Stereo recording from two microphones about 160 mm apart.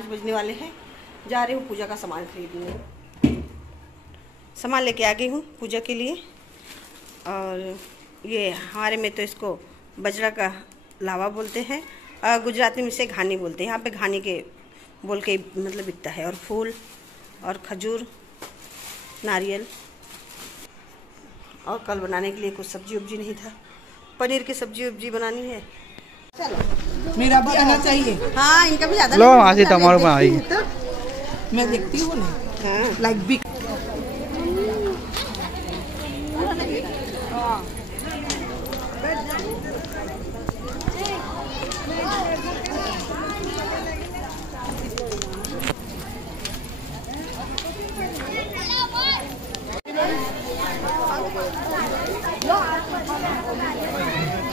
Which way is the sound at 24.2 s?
15° right (ahead or behind).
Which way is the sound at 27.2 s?
45° left (ahead or behind).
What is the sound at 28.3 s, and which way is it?
A woman's voice, 10° left (ahead or behind).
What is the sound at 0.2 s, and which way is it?
Speech, 5° right (ahead or behind).